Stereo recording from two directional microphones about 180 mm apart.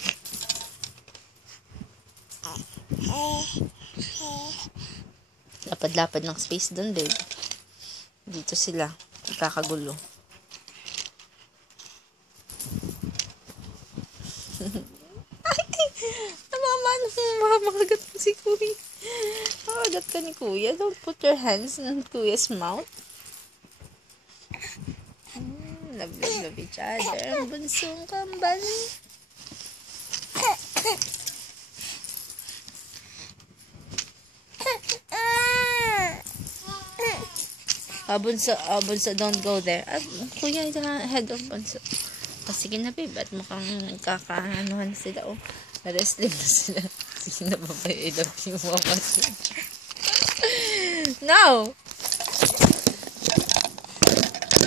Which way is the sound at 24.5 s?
10° left (ahead or behind).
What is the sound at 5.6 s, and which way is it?
Speech, centre (ahead or behind).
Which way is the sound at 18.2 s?
5° right (ahead or behind).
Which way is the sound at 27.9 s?
20° left (ahead or behind).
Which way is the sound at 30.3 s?
5° right (ahead or behind).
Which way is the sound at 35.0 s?
5° left (ahead or behind).